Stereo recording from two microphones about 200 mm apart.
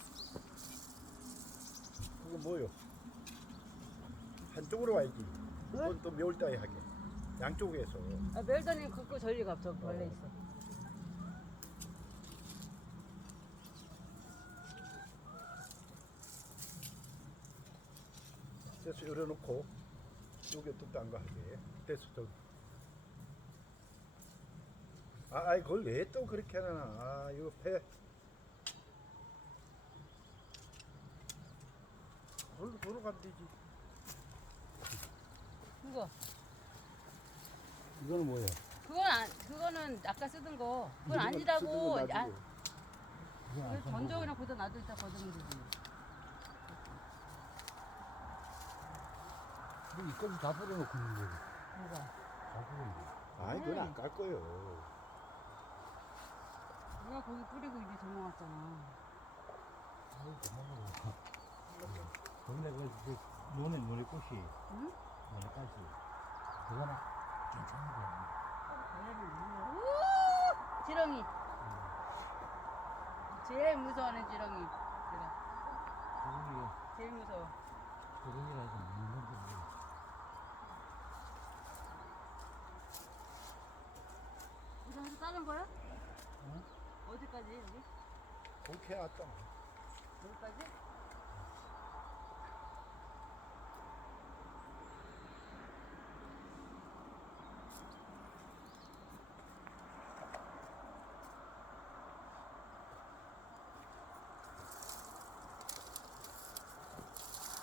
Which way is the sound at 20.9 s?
10° left (ahead or behind).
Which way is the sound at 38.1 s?
30° left (ahead or behind).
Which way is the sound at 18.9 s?
10° left (ahead or behind).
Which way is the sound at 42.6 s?
10° left (ahead or behind).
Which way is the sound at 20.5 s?
5° right (ahead or behind).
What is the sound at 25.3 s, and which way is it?
Speech, 10° left (ahead or behind).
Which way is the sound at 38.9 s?
Centre (ahead or behind).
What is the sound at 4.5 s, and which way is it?
Speech, 10° left (ahead or behind).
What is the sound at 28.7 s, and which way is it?
Vehicle, 5° left (ahead or behind).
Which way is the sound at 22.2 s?
10° left (ahead or behind).